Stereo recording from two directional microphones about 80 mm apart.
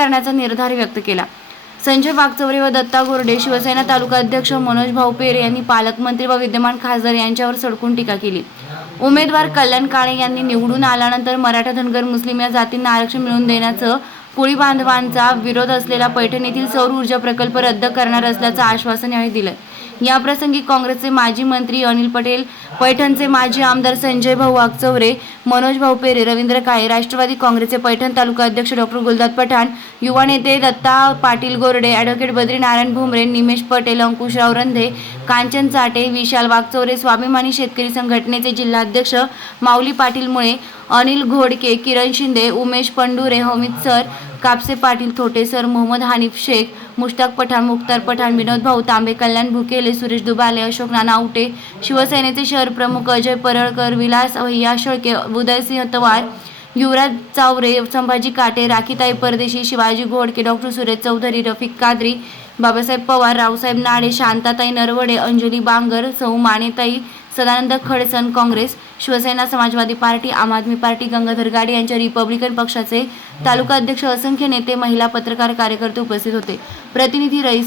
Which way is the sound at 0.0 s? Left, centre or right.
Left.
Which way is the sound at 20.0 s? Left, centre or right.
Left.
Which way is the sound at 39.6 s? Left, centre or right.
Centre.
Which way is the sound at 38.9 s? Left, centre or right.
Left.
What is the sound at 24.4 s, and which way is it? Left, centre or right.
A woman's voice, left.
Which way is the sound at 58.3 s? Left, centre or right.
Left.